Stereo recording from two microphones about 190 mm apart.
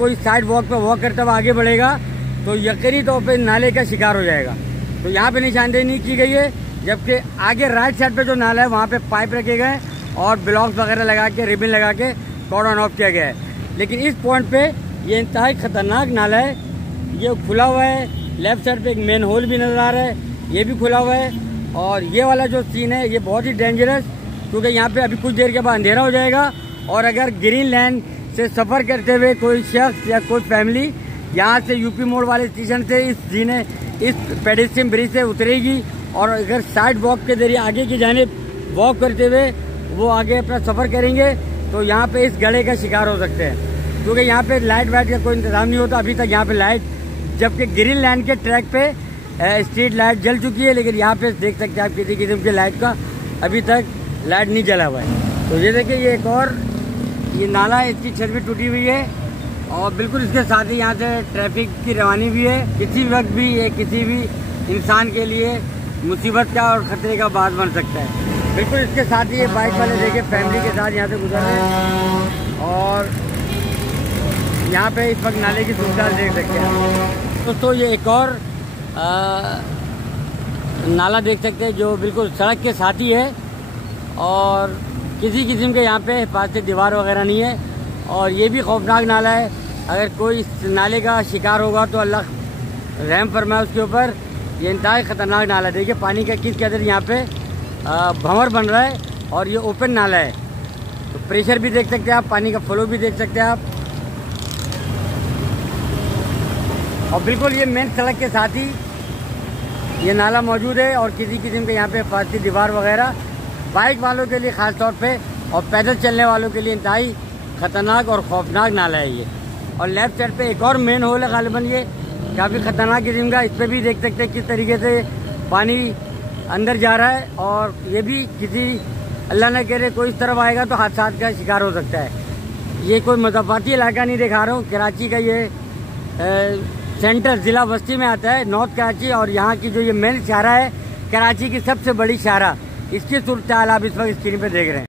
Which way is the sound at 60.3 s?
15° left (ahead or behind).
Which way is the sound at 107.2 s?
15° left (ahead or behind).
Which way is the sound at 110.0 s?
15° left (ahead or behind).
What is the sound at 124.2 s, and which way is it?
Speech, 15° left (ahead or behind).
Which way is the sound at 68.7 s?
15° left (ahead or behind).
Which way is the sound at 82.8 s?
25° left (ahead or behind).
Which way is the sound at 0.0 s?
20° left (ahead or behind).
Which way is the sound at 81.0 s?
25° left (ahead or behind).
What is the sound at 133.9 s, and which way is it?
Speech, 5° left (ahead or behind).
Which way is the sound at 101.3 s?
15° left (ahead or behind).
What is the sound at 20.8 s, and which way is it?
Speech, 20° left (ahead or behind).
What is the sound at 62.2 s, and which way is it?
Speech, 15° left (ahead or behind).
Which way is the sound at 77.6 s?
25° left (ahead or behind).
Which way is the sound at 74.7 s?
15° left (ahead or behind).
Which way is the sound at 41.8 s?
15° left (ahead or behind).